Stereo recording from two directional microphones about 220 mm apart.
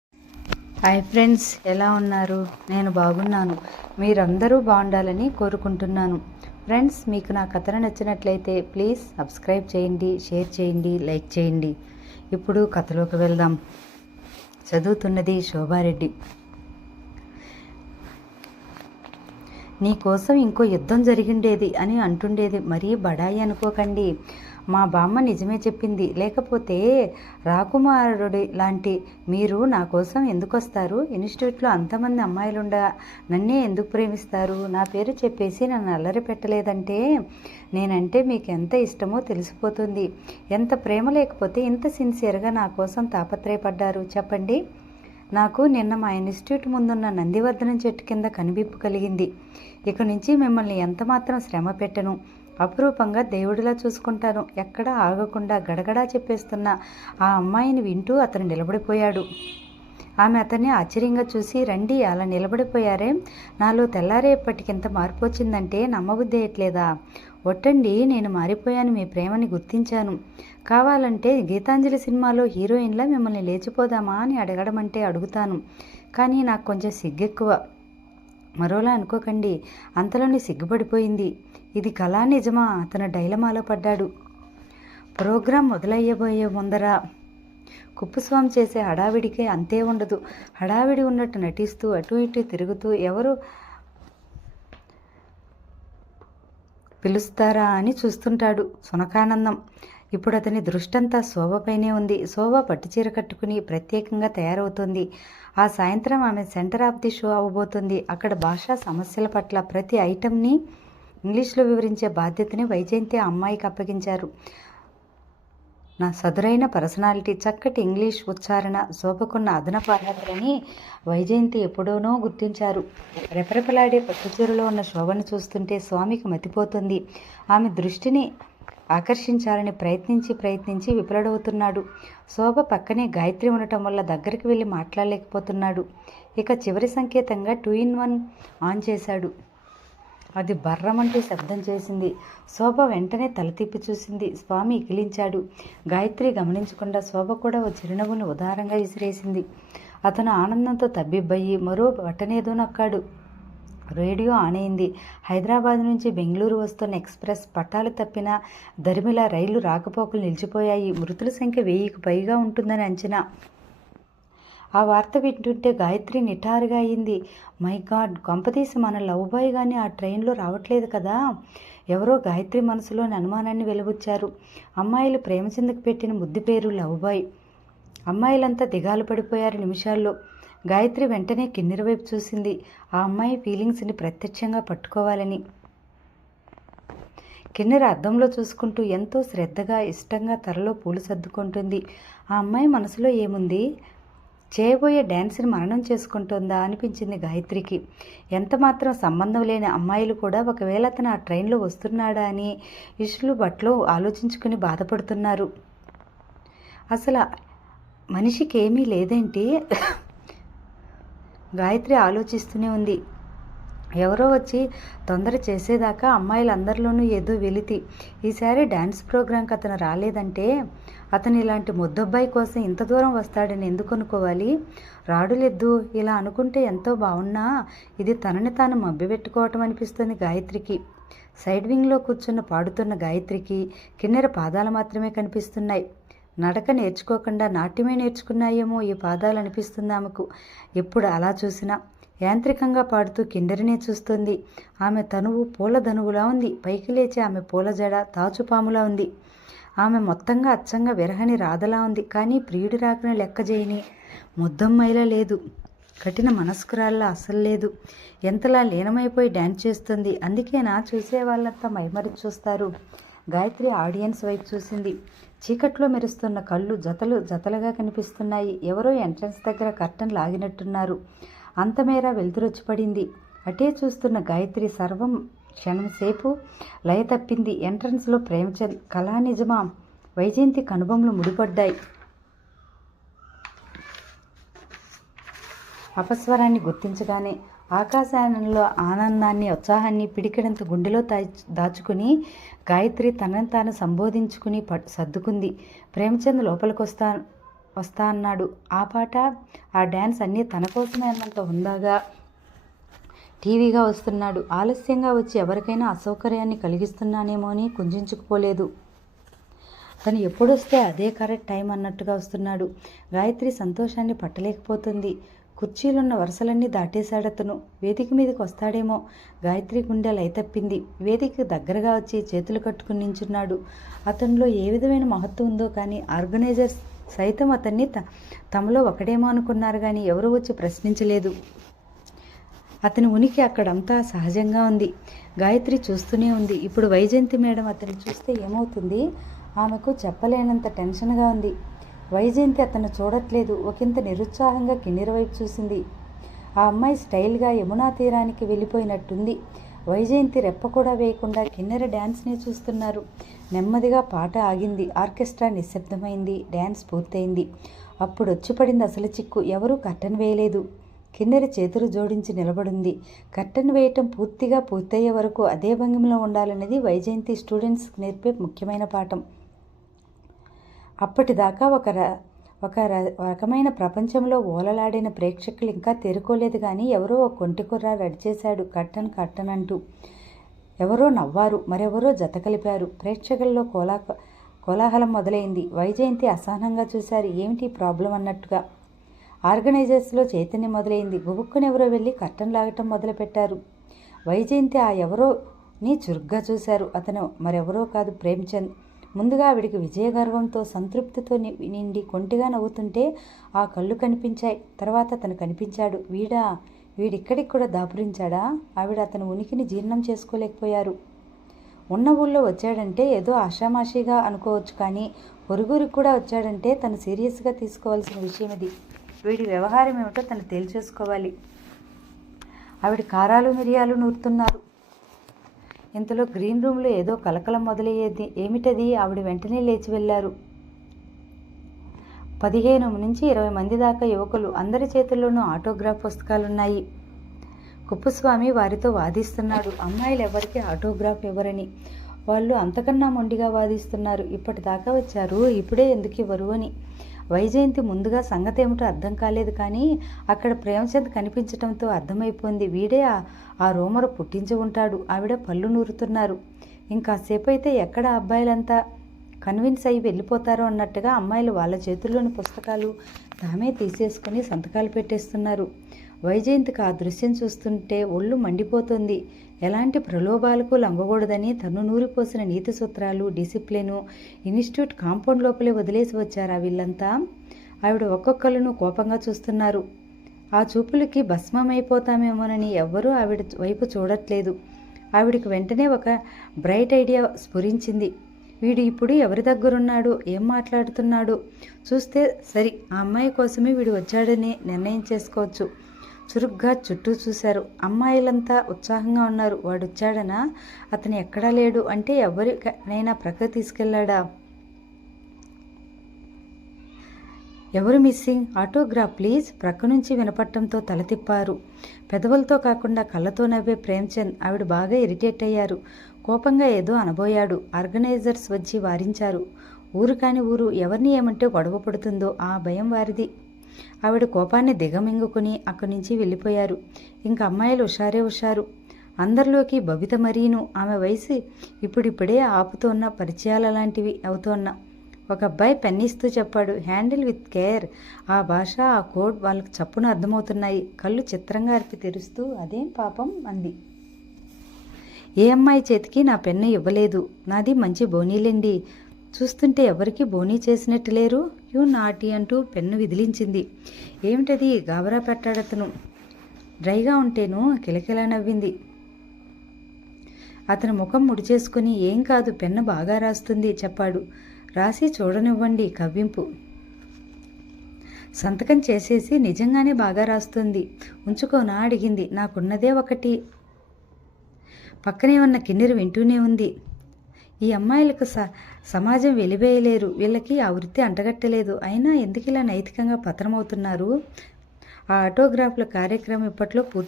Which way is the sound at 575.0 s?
55° left (ahead or behind).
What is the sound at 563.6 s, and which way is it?
A woman's voice, 55° left (ahead or behind).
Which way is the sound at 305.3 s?
5° right (ahead or behind).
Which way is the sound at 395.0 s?
25° left (ahead or behind).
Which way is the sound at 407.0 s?
5° left (ahead or behind).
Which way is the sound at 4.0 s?
45° left (ahead or behind).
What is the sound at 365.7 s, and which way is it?
A woman's voice, 25° left (ahead or behind).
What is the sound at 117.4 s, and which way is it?
Speech, 45° left (ahead or behind).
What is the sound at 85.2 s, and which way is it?
A woman's voice, 45° left (ahead or behind).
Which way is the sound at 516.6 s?
55° left (ahead or behind).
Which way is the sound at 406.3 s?
25° left (ahead or behind).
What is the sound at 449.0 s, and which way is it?
A woman's voice, 35° left (ahead or behind).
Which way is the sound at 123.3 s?
30° left (ahead or behind).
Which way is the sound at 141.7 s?
15° left (ahead or behind).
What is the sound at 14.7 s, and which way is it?
A woman's voice, 55° left (ahead or behind).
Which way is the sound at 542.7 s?
15° left (ahead or behind).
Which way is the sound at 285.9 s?
30° left (ahead or behind).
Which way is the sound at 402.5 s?
20° left (ahead or behind).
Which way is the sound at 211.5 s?
40° left (ahead or behind).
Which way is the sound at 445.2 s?
50° left (ahead or behind).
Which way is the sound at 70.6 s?
50° left (ahead or behind).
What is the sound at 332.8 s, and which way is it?
A woman's voice, 45° left (ahead or behind).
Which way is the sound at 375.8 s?
10° left (ahead or behind).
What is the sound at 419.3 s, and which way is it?
A woman's voice, 5° right (ahead or behind).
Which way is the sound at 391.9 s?
5° left (ahead or behind).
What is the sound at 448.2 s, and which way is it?
A woman's voice, 45° left (ahead or behind).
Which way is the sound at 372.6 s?
25° left (ahead or behind).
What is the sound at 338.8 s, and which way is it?
A woman's voice, 15° left (ahead or behind).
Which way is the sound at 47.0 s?
40° left (ahead or behind).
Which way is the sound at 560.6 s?
55° left (ahead or behind).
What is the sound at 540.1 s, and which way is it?
A woman's voice, 60° left (ahead or behind).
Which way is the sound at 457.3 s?
35° left (ahead or behind).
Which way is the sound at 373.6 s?
5° left (ahead or behind).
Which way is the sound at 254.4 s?
65° left (ahead or behind).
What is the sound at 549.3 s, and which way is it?
A woman's voice, 75° left (ahead or behind).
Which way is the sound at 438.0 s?
50° left (ahead or behind).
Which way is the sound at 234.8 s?
50° left (ahead or behind).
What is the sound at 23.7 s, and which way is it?
A woman's voice, 35° left (ahead or behind).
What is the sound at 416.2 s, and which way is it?
A woman's voice, 5° left (ahead or behind).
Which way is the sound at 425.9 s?
40° left (ahead or behind).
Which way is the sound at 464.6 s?
40° left (ahead or behind).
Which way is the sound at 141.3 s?
30° left (ahead or behind).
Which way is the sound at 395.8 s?
5° left (ahead or behind).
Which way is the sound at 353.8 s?
Centre (ahead or behind).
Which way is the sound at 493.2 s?
60° left (ahead or behind).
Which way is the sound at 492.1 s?
45° left (ahead or behind).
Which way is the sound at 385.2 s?
5° left (ahead or behind).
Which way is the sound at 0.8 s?
50° left (ahead or behind).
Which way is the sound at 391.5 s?
30° left (ahead or behind).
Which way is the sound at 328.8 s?
45° left (ahead or behind).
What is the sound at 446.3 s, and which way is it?
A woman's voice, 35° left (ahead or behind).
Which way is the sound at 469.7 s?
40° left (ahead or behind).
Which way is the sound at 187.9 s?
40° left (ahead or behind).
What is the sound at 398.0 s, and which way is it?
A woman's voice, 5° left (ahead or behind).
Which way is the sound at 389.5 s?
5° left (ahead or behind).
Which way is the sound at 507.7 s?
55° left (ahead or behind).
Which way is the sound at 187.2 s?
35° left (ahead or behind).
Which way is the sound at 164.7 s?
30° left (ahead or behind).